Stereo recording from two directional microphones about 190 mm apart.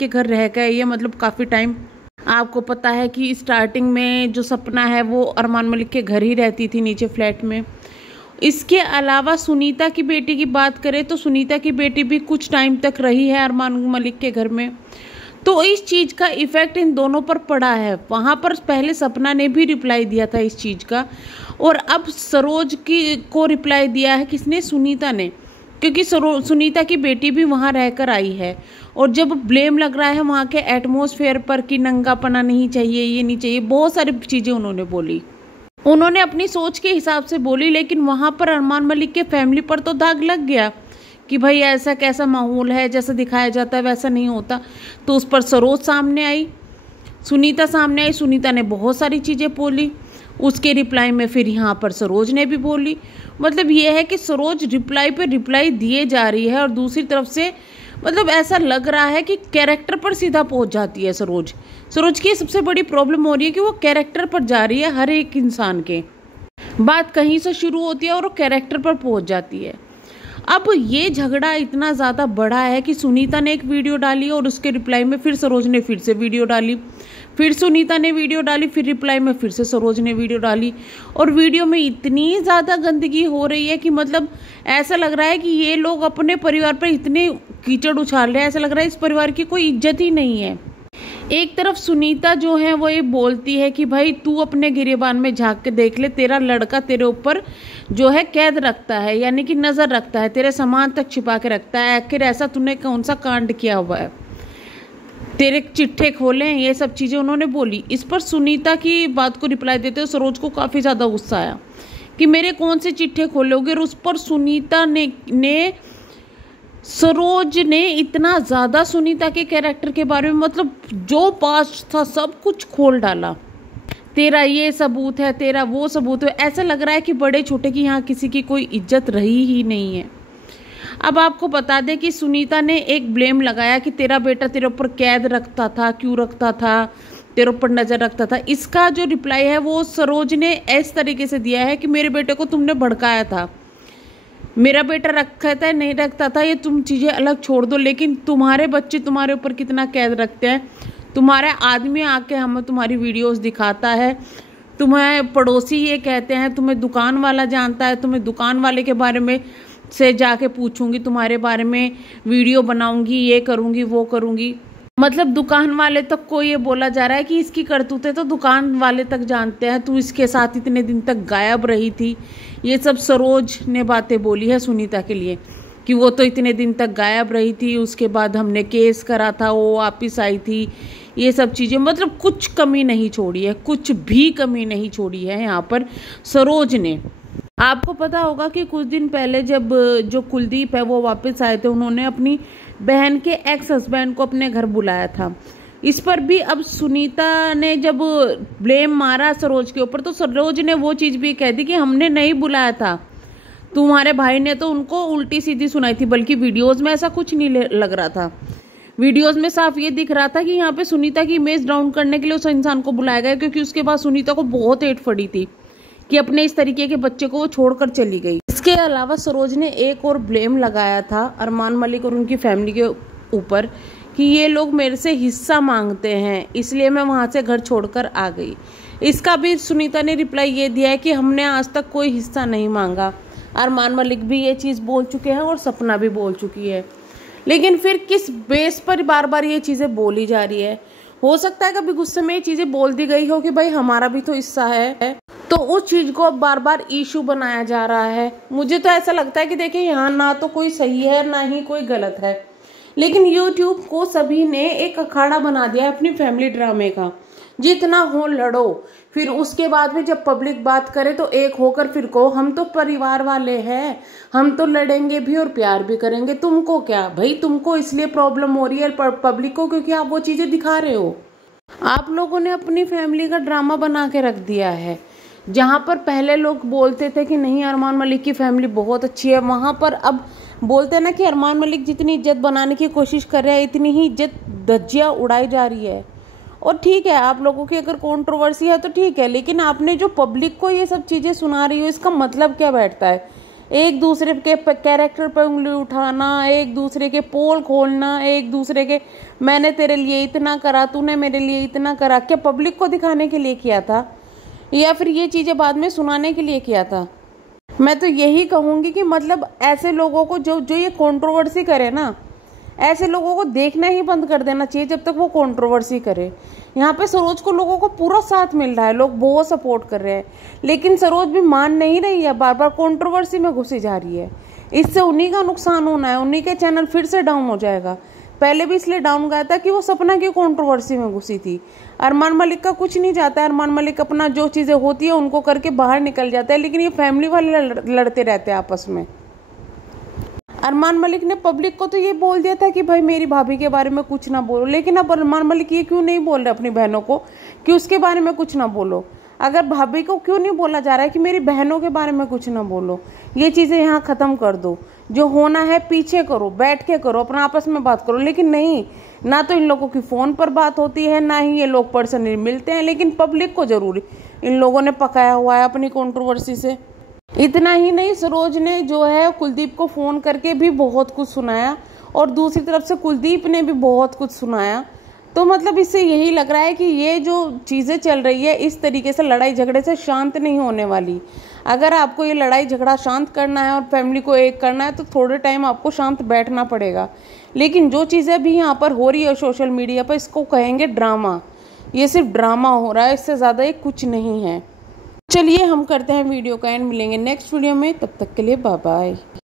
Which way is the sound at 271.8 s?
Centre (ahead or behind).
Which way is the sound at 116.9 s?
Centre (ahead or behind).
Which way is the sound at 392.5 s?
Centre (ahead or behind).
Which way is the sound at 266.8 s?
30° right (ahead or behind).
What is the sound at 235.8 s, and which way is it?
A woman's voice, 5° right (ahead or behind).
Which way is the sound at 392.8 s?
20° right (ahead or behind).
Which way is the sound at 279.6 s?
20° right (ahead or behind).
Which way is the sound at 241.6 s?
15° right (ahead or behind).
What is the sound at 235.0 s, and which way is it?
A woman's voice, 10° left (ahead or behind).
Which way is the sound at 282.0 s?
25° right (ahead or behind).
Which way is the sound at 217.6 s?
15° right (ahead or behind).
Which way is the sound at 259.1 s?
15° right (ahead or behind).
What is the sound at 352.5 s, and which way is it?
A woman's voice, 10° right (ahead or behind).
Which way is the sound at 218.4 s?
Centre (ahead or behind).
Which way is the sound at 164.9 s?
10° right (ahead or behind).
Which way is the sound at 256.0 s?
40° right (ahead or behind).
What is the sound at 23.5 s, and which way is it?
A woman's voice, centre (ahead or behind).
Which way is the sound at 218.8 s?
20° right (ahead or behind).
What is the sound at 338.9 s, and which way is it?
Speech, centre (ahead or behind).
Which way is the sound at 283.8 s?
25° right (ahead or behind).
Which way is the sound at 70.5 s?
Centre (ahead or behind).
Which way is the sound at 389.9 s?
15° right (ahead or behind).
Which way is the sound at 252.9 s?
20° right (ahead or behind).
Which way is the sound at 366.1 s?
30° right (ahead or behind).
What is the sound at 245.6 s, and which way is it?
A woman's voice, 10° right (ahead or behind).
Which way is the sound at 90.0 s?
10° right (ahead or behind).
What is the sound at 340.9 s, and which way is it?
A woman's voice, 20° right (ahead or behind).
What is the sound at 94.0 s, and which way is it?
A woman's voice, centre (ahead or behind).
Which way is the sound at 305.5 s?
25° right (ahead or behind).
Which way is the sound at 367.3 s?
15° right (ahead or behind).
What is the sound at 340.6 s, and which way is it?
A woman's voice, 30° right (ahead or behind).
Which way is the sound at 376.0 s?
20° right (ahead or behind).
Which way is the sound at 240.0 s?
30° right (ahead or behind).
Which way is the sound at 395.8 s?
30° right (ahead or behind).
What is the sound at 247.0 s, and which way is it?
A woman's voice, centre (ahead or behind).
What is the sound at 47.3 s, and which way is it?
A woman's voice, centre (ahead or behind).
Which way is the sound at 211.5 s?
5° right (ahead or behind).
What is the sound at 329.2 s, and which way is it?
A woman's voice, 15° right (ahead or behind).